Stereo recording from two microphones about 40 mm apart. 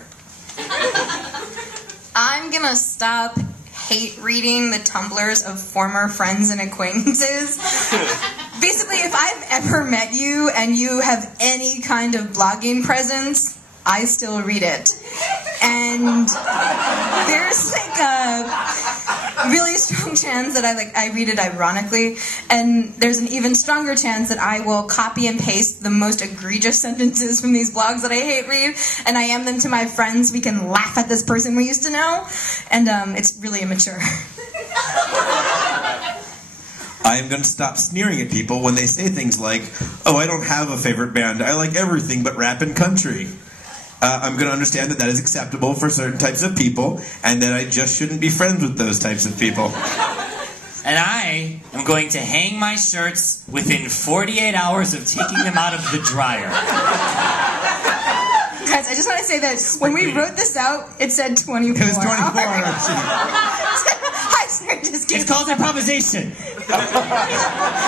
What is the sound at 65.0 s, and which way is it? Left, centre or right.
A man's voice, left.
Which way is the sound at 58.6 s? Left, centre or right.
Left.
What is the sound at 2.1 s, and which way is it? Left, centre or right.
A woman's voice, left.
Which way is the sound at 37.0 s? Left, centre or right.
Left.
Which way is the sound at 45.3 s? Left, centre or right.
Left.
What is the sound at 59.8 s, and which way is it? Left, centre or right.
A woman's voice, left.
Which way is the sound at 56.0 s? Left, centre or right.
Left.